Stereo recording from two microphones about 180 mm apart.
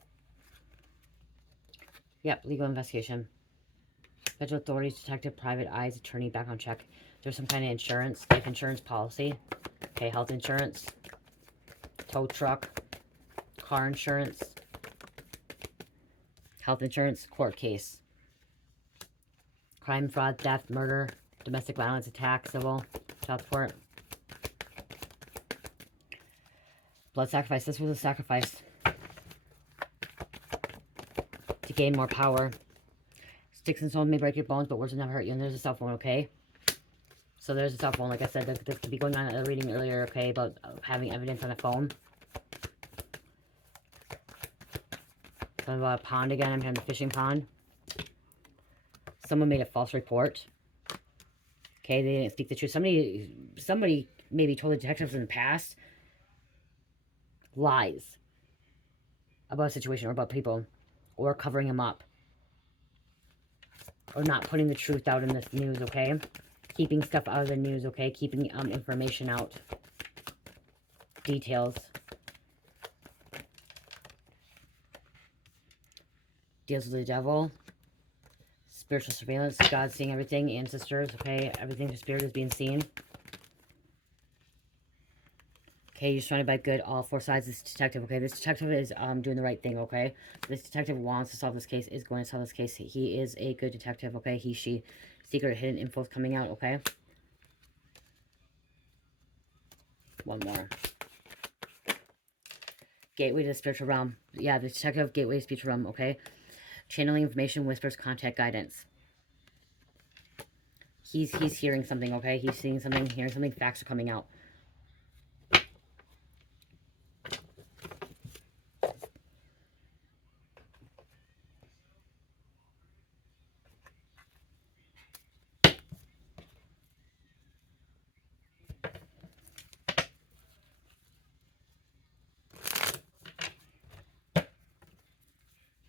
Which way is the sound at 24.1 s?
15° right (ahead or behind).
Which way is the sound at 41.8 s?
15° right (ahead or behind).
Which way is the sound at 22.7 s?
15° right (ahead or behind).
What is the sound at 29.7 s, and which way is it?
Shuffling cards, 15° right (ahead or behind).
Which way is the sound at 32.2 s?
20° right (ahead or behind).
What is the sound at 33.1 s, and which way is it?
Speech, 45° right (ahead or behind).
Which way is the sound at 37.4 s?
30° right (ahead or behind).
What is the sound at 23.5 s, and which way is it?
Speech, 20° right (ahead or behind).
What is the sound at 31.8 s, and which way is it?
Speech, 40° right (ahead or behind).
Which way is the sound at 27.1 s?
35° right (ahead or behind).